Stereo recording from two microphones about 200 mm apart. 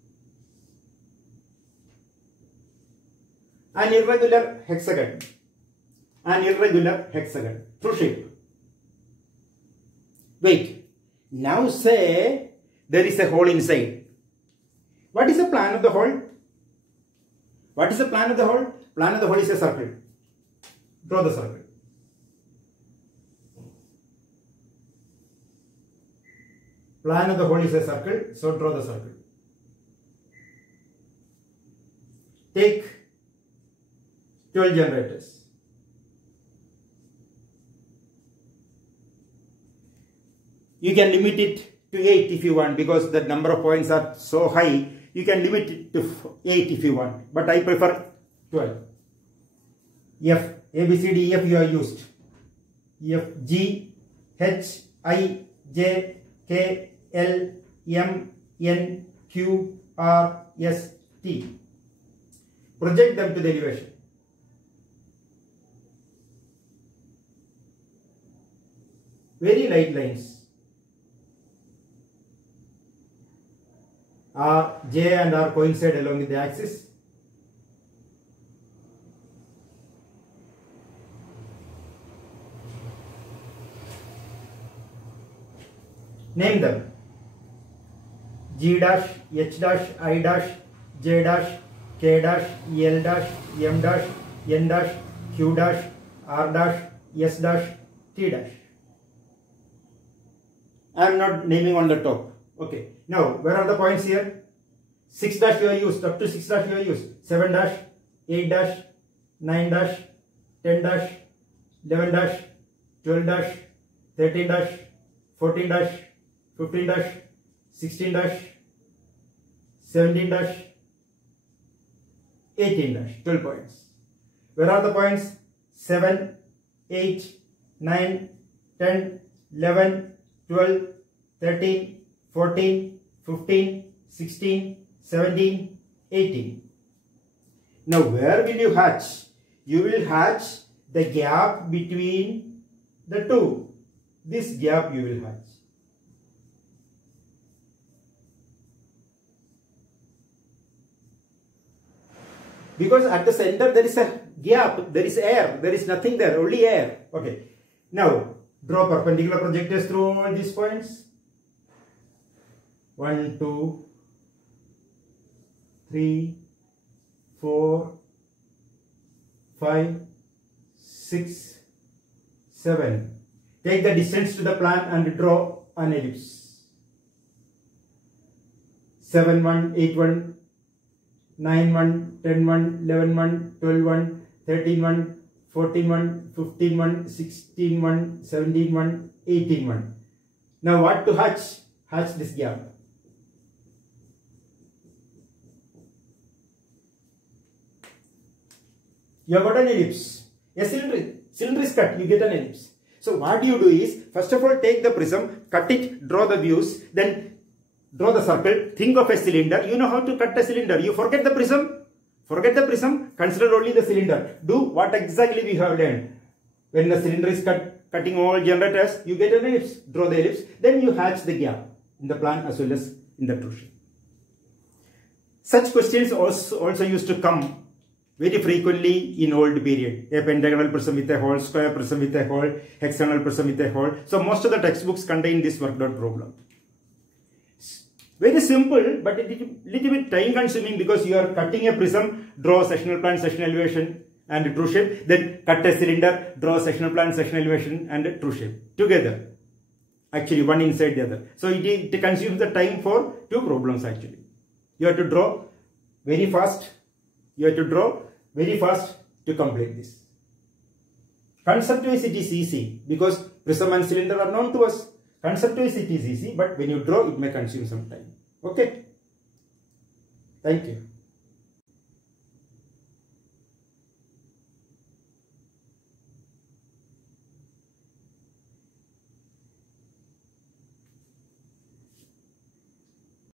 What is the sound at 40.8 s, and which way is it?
A man's voice, 30° right (ahead or behind).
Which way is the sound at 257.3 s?
10° right (ahead or behind).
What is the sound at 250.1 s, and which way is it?
A man's voice, 10° left (ahead or behind).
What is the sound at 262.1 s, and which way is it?
Speech, 20° right (ahead or behind).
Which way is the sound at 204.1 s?
5° right (ahead or behind).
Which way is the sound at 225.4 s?
15° left (ahead or behind).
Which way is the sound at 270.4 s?
20° right (ahead or behind).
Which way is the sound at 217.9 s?
5° left (ahead or behind).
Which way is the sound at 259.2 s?
20° right (ahead or behind).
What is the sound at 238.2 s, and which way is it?
A man's voice, 10° left (ahead or behind).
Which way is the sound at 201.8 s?
15° right (ahead or behind).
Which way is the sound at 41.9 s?
15° right (ahead or behind).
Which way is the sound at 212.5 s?
Centre (ahead or behind).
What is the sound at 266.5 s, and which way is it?
Speech, 20° right (ahead or behind).